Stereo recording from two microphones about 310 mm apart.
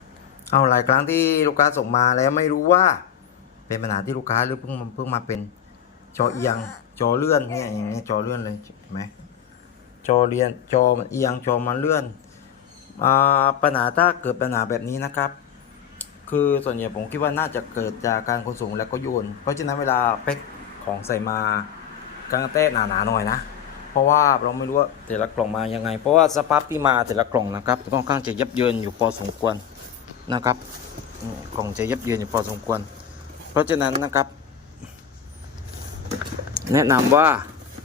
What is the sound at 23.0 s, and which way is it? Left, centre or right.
A man's voice, left.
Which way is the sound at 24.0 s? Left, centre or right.
Centre.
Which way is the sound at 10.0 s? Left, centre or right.
Left.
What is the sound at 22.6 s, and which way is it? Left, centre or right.
A man's voice, centre.